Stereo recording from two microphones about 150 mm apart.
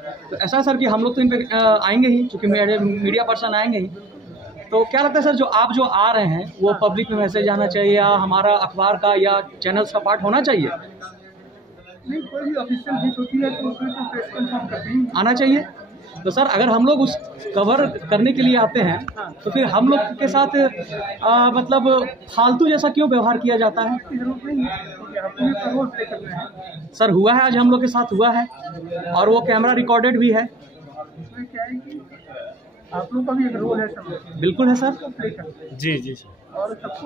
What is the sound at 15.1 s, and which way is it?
A man's voice, 30° right (ahead or behind).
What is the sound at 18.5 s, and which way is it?
A man's voice, 30° right (ahead or behind).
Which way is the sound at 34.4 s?
30° right (ahead or behind).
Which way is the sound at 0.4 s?
30° right (ahead or behind).